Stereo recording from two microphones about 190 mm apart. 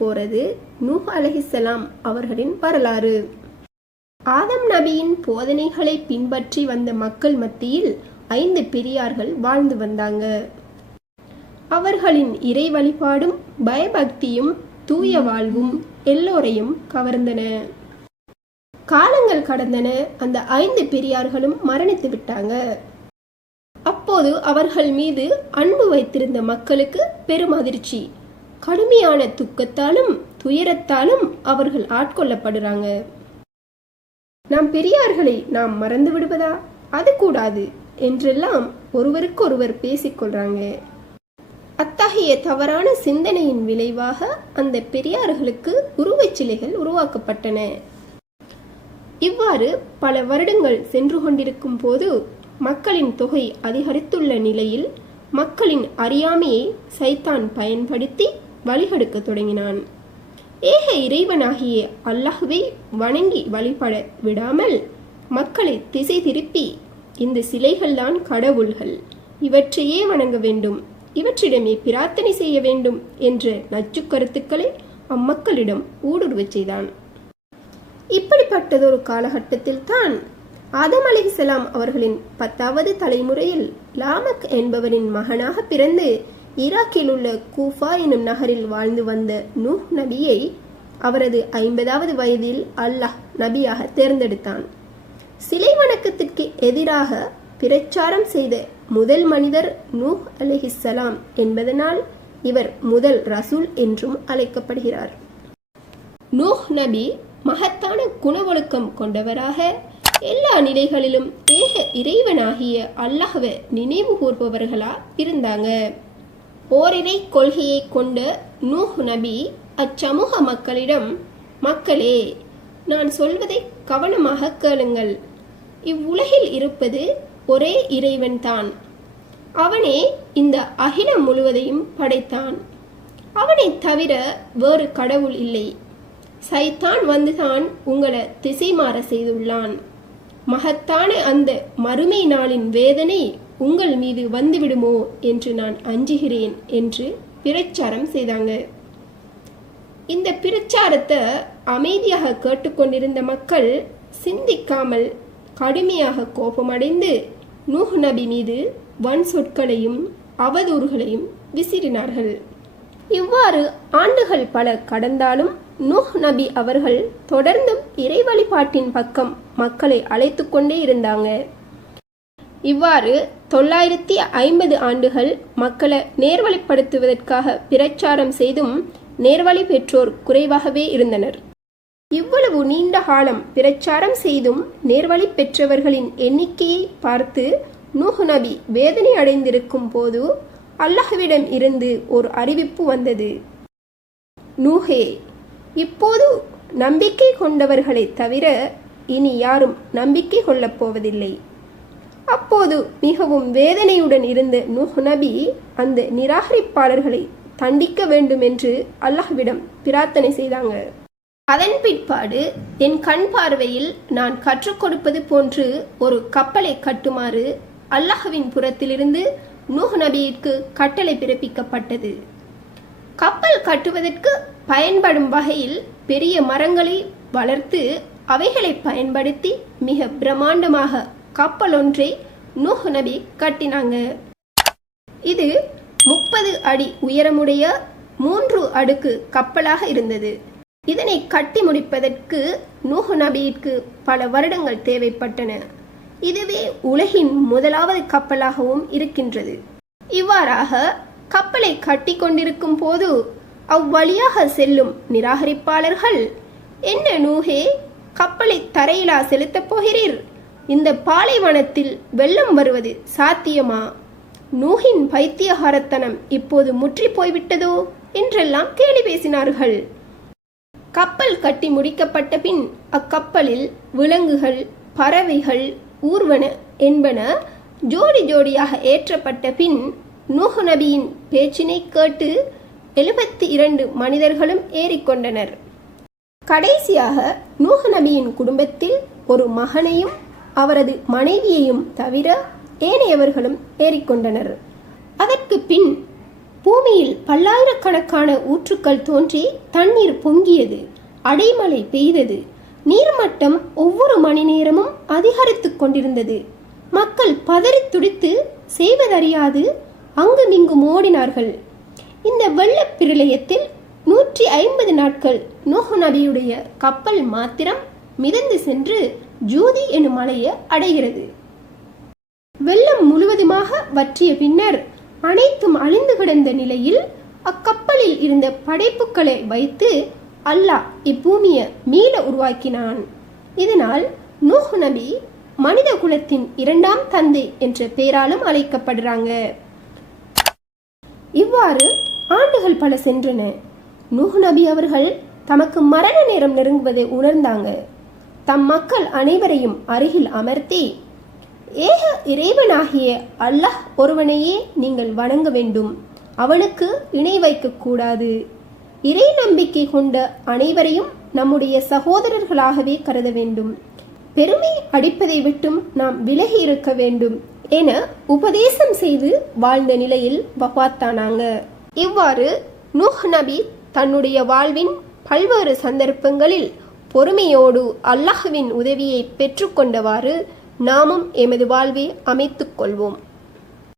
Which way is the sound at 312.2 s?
20° right (ahead or behind).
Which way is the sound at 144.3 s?
30° right (ahead or behind).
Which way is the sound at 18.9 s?
20° right (ahead or behind).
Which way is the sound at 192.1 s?
15° left (ahead or behind).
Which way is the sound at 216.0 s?
20° right (ahead or behind).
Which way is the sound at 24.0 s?
25° right (ahead or behind).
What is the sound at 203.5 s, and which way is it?
A woman's voice, 15° left (ahead or behind).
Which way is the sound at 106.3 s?
30° right (ahead or behind).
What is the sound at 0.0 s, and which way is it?
A woman's voice, 15° right (ahead or behind).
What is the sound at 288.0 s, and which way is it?
A woman's voice, 15° right (ahead or behind).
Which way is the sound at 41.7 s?
20° right (ahead or behind).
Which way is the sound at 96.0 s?
15° right (ahead or behind).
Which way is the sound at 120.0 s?
30° right (ahead or behind).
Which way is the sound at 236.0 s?
Centre (ahead or behind).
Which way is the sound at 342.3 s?
15° right (ahead or behind).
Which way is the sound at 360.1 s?
15° right (ahead or behind).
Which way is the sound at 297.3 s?
20° right (ahead or behind).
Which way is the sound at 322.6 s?
15° right (ahead or behind).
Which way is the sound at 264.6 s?
20° right (ahead or behind).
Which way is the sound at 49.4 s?
20° right (ahead or behind).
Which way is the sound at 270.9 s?
20° right (ahead or behind).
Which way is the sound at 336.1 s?
20° right (ahead or behind).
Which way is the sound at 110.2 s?
30° right (ahead or behind).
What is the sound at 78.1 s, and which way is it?
A woman's voice, 15° right (ahead or behind).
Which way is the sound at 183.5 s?
15° left (ahead or behind).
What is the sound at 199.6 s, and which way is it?
A woman's voice, 15° right (ahead or behind).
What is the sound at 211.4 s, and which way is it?
A woman's voice, 20° right (ahead or behind).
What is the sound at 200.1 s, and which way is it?
A woman's voice, 15° left (ahead or behind).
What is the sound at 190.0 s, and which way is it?
A woman's voice, 15° right (ahead or behind).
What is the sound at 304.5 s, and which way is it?
A woman's voice, 20° right (ahead or behind).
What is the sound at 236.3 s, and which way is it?
Speech, 20° right (ahead or behind).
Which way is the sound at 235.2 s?
20° right (ahead or behind).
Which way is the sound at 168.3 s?
20° left (ahead or behind).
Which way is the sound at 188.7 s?
15° left (ahead or behind).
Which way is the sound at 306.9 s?
20° right (ahead or behind).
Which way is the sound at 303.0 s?
20° right (ahead or behind).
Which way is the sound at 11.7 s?
20° right (ahead or behind).